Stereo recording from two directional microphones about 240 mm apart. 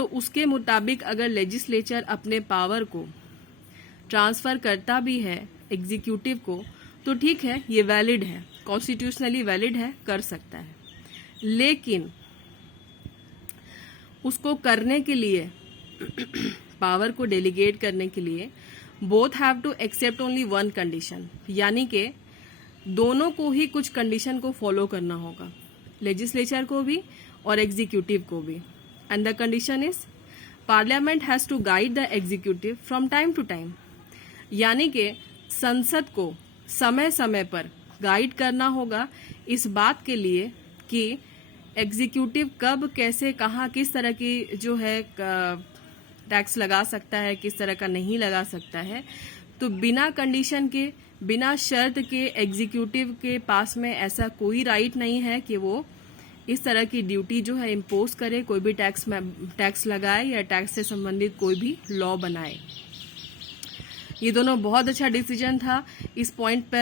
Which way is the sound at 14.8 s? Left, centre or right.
Centre.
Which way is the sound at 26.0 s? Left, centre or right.
Centre.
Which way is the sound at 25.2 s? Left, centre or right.
Left.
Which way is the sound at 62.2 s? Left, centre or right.
Centre.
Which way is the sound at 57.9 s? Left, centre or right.
Left.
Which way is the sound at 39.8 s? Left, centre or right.
Centre.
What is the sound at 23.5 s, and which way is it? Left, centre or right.
A woman's voice, centre.